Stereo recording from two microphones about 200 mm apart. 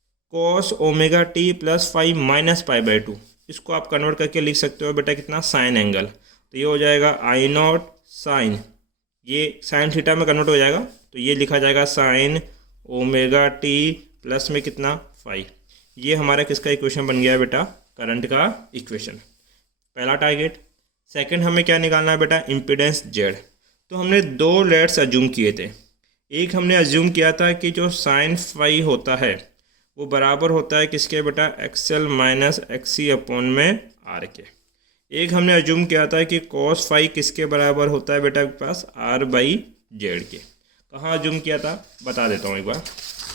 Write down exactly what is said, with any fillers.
Cos omega T plus five minus pi by two, इसको आप convert करके लिख सकते हो बेटा कितना, साइन एंगल। तो ये हो जाएगा आई नॉट साइन, ये साइन थीटा में कन्वर्ट हो जाएगा, तो ये लिखा जाएगा साइन ओमेगा टी प्लस में कितना फाइव। ये हमारा किसका इक्वेशन बन गया है बेटा, करंट का इक्वेशन, पहला टारगेट। सेकंड हमें क्या निकालना है बेटा, इम्पीडेंस जेड। तो हमने दो लेट्स अज्यूम किए थे, एक हमने अज्यूम किया था कि जो साइन फाइव होता है वो बराबर होता है किसके बेटा, एक्सएल माइनस एक्सी अपॉन में आर के। एक हमने अज्यूम किया था कि कॉस फाइव किसके बराबर होता है बेटा के पास, आर बाई जेड के। कहाँ अज्यूम किया था बता देता हूँ एक बार।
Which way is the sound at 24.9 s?
40° right (ahead or behind).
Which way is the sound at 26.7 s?
45° right (ahead or behind).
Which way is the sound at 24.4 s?
55° right (ahead or behind).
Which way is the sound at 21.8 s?
40° right (ahead or behind).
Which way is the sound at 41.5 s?
40° right (ahead or behind).